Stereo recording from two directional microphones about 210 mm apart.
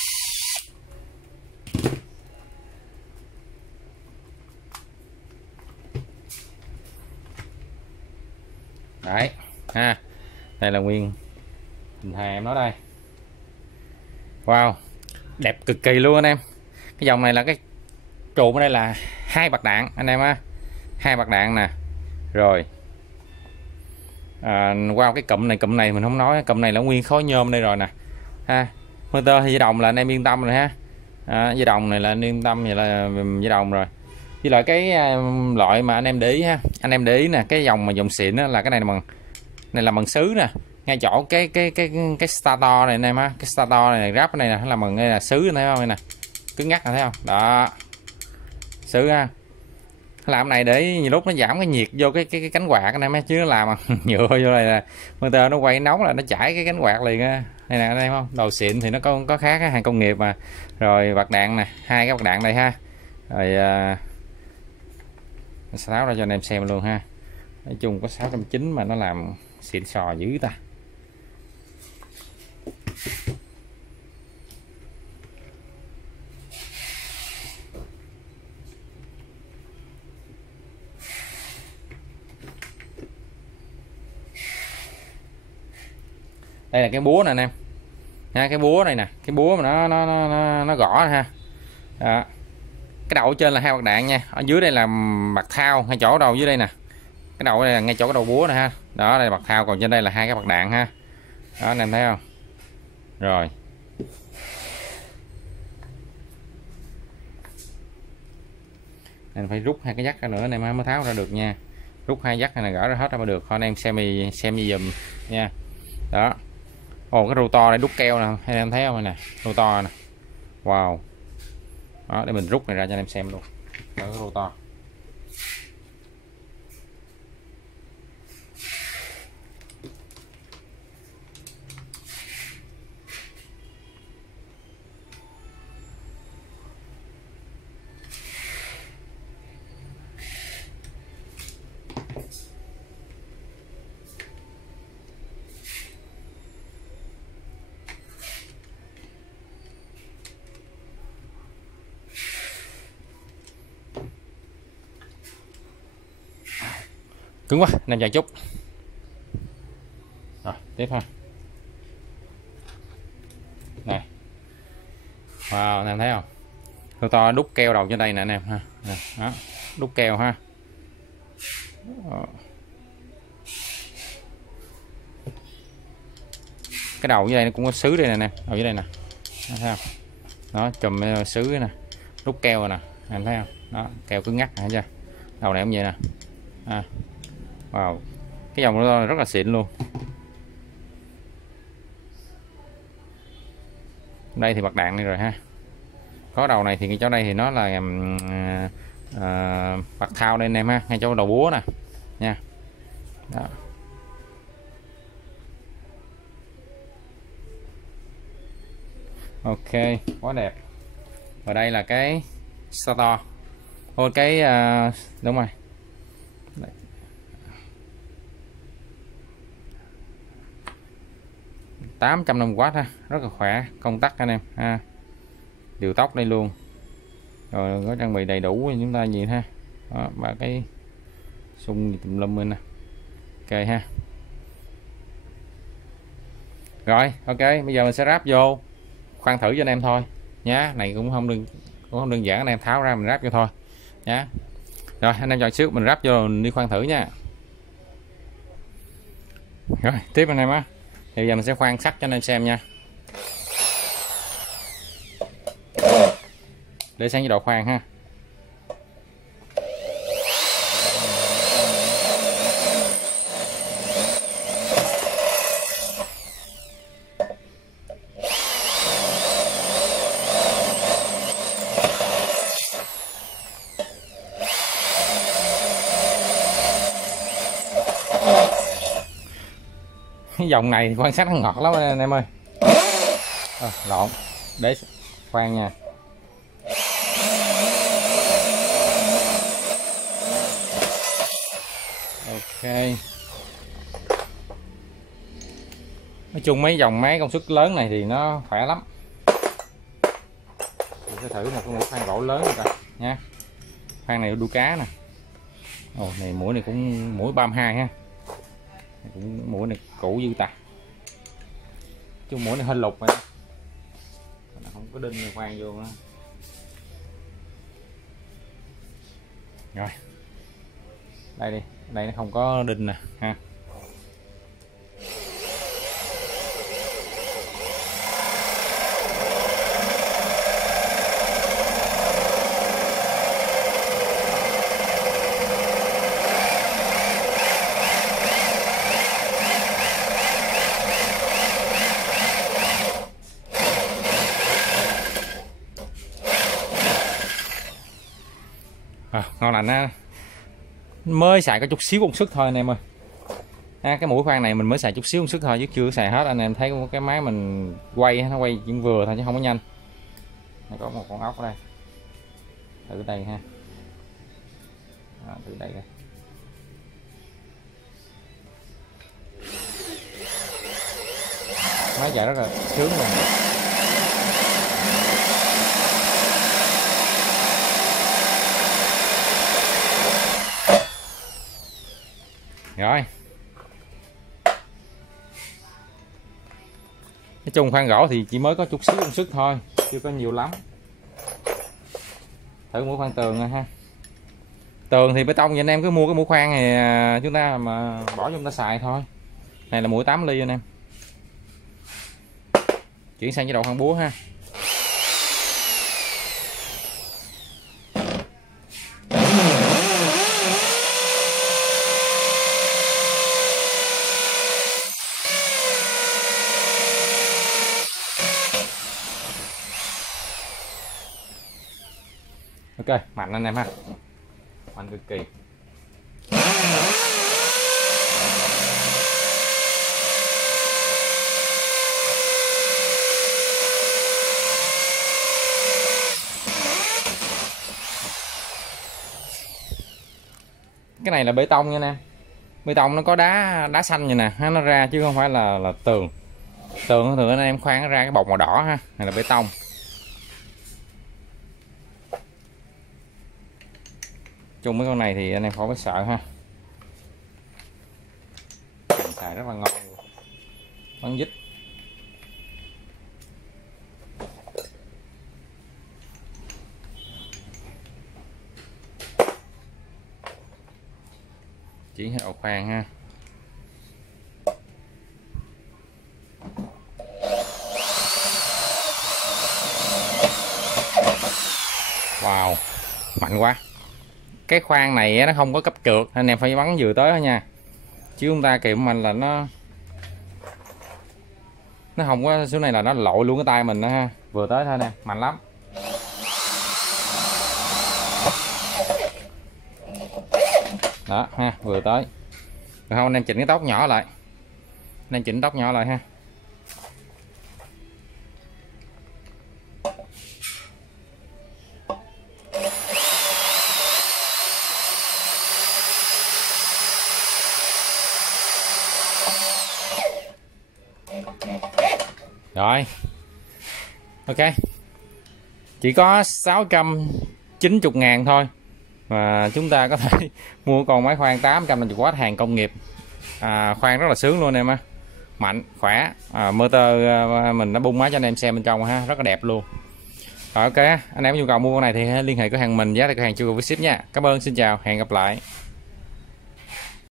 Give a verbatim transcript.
Đấy ha, đây là nguyên hình hài em nó đây. Wow, đẹp cực kỳ luôn anh em. Cái dòng này là cái trụ ở đây là hai bạc đạn anh em á, hai bạc đạn nè. Rồi à, wow, cái cụm này cụm này mình không nói, cụm này là nguyên khối nhôm đây rồi nè ha. Motor thì dây đồng là anh em yên tâm rồi ha. À, dây đồng này là anh yên tâm, vậy là dây đồng rồi. Với lại cái loại mà anh em để ý ha, anh em để ý nè, cái dòng mà dòng xịn đó là cái này là bằng này là bằng sứ nè, ngay chỗ cái cái cái cái starter này anh em á, cái starter này ráp này nè là bằng đây là sứ thấy không, đây nè cứng ngắt này thấy không, đó sứ ha. Làm này để nhiều lúc nó giảm cái nhiệt vô cái cái, cái cánh quạt anh em á, chứ nó làm nhựa vô này là motor nó quay nóng là nó chảy cái cánh quạt liền á. Đây nè anh em không, đồ xịn thì nó có có khác á, hàng công nghiệp mà. Rồi bạc đạn nè, hai cái bạc đạn đây ha. Rồi uh, tháo ra cho anh em xem luôn ha. Nói chung có sáu trăm chín mươi mà nó làm xịn sò dữ ta. Đây là cái búa nè anh em ha, cái búa này nè, cái búa mà nó nó nó, nó gõ ha. Đó. Cái đầu ở trên là hai bạc đạn nha, ở dưới đây là bạc thao, ngay chỗ đầu dưới đây nè, cái đầu đây là ngay chỗ cái đầu búa này ha. Đó, đây là bạc thao, còn trên đây là hai cái bạc đạn ha. Đó anh em thấy không. Rồi anh phải rút hai cái dắt ra nữa anh em mới tháo ra được nha, rút hai dắt này là gỡ ra hết ra mới được. Thôi anh em xem đi xem đi dùm nha. Đó, ồ cái rotor này đúc keo nè, anh em thấy không nè, rotor nè, wow. Đó, để mình rút này ra cho anh em xem luôn. Đó, cái rotor. Cứng quá, nên dài chút. Rồi, tiếp ha. Này. Wow, anh em thấy không? Rotor đúc keo đầu trên đây nè anh em ha. Đó, đúc keo ha. Đó. Cái đầu dưới đây nó cũng có sứ đây nè anh em, đầu dưới đây nè. Đó, thấy không? Đó, chùm sứ nè. Đúc keo nè, anh thấy không? Đó, keo cứng ngắt nè, thấy chưa? Đầu này cũng vậy nè. À. Wow, cái dòng đó rất là xịn luôn. Đây thì bạc đạn này rồi ha. Có đầu này thì cái chỗ đây thì nó là uh, bạc thao đây anh em ha, ngay chỗ đầu búa nè nha. Đó. Ok, quá đẹp. Và đây là cái starter. Ôi cái uh, đúng rồi. Đây. tám trăm năm mươi oát ha, rất là khỏe, công tắc anh em ha. Điều tốc đây luôn. Rồi có trang bị đầy đủ chúng ta gì ha. Đó, ba cái xung tùm lum bên nè. Ok ha. Rồi, ok, bây giờ mình sẽ ráp vô, khoan thử cho anh em thôi nhá. Này cũng không đơn cũng không đơn giản, anh em tháo ra mình ráp vô thôi nhá. Rồi anh em chờ xíu mình ráp vô mình đi khoan thử nha. Rồi tiếp anh em á, thì giờ mình sẽ khoan sắt cho anh em xem nha. Để sang chế độ khoan ha. Cái dòng này thì khoan sắt nó ngọt lắm anh em ơi. À, lộn để khoan nha. Ok. Nói chung mấy dòng máy công suất lớn này thì nó khỏe lắm. Mình sẽ thử một cái mũi khoan gỗ lớn rồi coi nha. Khoan này đuôi cá nè. Ồ, này mũi này cũng mũi ba mươi hai ha. Cũng mũi này cũ dữ ta. Chung mũi này hơi lục rồi. Không có đinh khoan vô nữa. Rồi. Đây đi, đây nó không có đinh nè ha. À, ngon lành á. Mới xài có chút xíu công suất thôi anh em ơi. À, cái mũi khoan này mình mới xài chút xíu công suất thôi chứ chưa xài hết. Anh em thấy cái máy mình quay nó quay chỉ vừa thôi chứ không có nhanh. Đây có một con ốc ở đây. Thử đây ha. À, thử đây đây. Máy chạy rất là sướng luôn. Rồi. Nói chung khoan gỗ thì chỉ mới có chút xíu công suất thôi, chưa có nhiều lắm. Thử mũi khoan tường rồi ha. Tường thì bê tông thì anh em cứ mua cái mũi khoan này chúng ta mà bỏ cho chúng ta xài thôi. Này là mũi tám ly anh em. Chuyển sang chế độ khoan búa ha. Ok, mạnh anh em ha. Mạnh cực kỳ. Cái này là bê tông nha anh em. Bê tông nó có đá đá xanh như nè, nó ra chứ không phải là là tường. Tường thường anh em khoan nó ra cái bọc màu đỏ ha. Này là bê tông. Chung mấy con này thì anh em không phải sợ ha. Xài rất là ngon luôn. Bắn dít. Chuyển hệ ổ khoan ha. Wow, mạnh quá. Cái khoan này nó không có cấp trượt, anh em phải bắn vừa tới thôi nha. Chứ chúng ta kiệm mình là nó nó không có, số này là nó lội luôn cái tay mình đó ha. Vừa tới thôi nè, mạnh lắm. Đó ha, vừa tới. Rồi không anh em chỉnh cái tóc nhỏ lại. Anh em chỉnh tóc nhỏ lại ha. Rồi. Ok. Chỉ có sáu trăm chín mươi ngàn thôi. Và chúng ta có thể mua con máy khoan tám trăm năm mươi oát hàng công nghiệp. À, khoan rất là sướng luôn em á. Mạnh, khỏe. À, motor à, mình đã bung máy cho anh em xem bên trong ha, rất là đẹp luôn. Rồi ok, anh em có nhu cầu mua con này thì liên hệ cửa hàng mình, giá tại cửa hàng chưa có visit nha. Cảm ơn, xin chào, hẹn gặp lại.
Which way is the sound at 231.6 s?
45° right (ahead or behind).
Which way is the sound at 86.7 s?
35° right (ahead or behind).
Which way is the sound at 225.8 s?
45° right (ahead or behind).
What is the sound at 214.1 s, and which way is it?
Speech, 45° right (ahead or behind).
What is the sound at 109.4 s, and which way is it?
Speech, 45° right (ahead or behind).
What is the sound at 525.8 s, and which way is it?
Speech, 40° right (ahead or behind).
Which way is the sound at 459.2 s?
25° right (ahead or behind).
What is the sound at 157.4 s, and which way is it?
Speech, 35° right (ahead or behind).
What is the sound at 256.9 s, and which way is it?
Speech, 35° right (ahead or behind).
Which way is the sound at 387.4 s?
40° right (ahead or behind).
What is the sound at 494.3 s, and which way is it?
Speech, 15° right (ahead or behind).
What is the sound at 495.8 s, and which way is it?
Drill, 5° left (ahead or behind).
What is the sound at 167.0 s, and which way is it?
Speech, 45° right (ahead or behind).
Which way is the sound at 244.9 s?
50° right (ahead or behind).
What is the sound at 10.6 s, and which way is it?
Speech, 50° right (ahead or behind).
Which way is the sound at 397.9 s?
10° right (ahead or behind).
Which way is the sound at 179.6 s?
40° right (ahead or behind).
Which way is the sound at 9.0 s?
45° right (ahead or behind).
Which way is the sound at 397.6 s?
20° right (ahead or behind).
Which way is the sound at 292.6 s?
30° right (ahead or behind).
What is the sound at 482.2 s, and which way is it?
Speech, 30° right (ahead or behind).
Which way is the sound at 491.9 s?
45° right (ahead or behind).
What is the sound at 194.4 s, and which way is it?
Speech, 45° right (ahead or behind).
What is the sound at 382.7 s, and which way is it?
A man's voice, 40° right (ahead or behind).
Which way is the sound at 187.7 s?
40° right (ahead or behind).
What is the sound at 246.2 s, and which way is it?
Speech, 30° right (ahead or behind).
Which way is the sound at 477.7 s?
Centre (ahead or behind).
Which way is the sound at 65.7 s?
45° right (ahead or behind).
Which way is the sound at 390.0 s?
15° right (ahead or behind).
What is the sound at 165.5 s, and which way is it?
Speech, 40° right (ahead or behind).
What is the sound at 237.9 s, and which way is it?
A man's voice, 45° right (ahead or behind).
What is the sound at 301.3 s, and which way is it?
Speech, 10° right (ahead or behind).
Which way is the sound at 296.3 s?
40° right (ahead or behind).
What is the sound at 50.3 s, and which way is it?
Speech, 45° right (ahead or behind).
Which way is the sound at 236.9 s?
50° right (ahead or behind).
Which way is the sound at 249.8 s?
45° right (ahead or behind).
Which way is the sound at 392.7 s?
20° right (ahead or behind).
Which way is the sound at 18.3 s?
35° right (ahead or behind).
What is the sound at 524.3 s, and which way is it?
Speech, 40° right (ahead or behind).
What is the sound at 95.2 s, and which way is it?
Speech, 45° right (ahead or behind).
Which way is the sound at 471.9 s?
45° right (ahead or behind).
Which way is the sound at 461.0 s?
25° right (ahead or behind).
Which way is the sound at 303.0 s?
30° right (ahead or behind).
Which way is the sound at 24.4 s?
40° right (ahead or behind).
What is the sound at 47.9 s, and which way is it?
Mechanisms, centre (ahead or behind).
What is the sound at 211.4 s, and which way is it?
Speech, 45° right (ahead or behind).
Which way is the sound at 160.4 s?
25° right (ahead or behind).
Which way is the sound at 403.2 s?
35° right (ahead or behind).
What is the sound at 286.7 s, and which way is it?
Drill, centre (ahead or behind).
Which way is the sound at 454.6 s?
30° right (ahead or behind).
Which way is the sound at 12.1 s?
30° right (ahead or behind).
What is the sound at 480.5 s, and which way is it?
Printer, 5° left (ahead or behind).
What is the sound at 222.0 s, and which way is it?
Speech, 50° right (ahead or behind).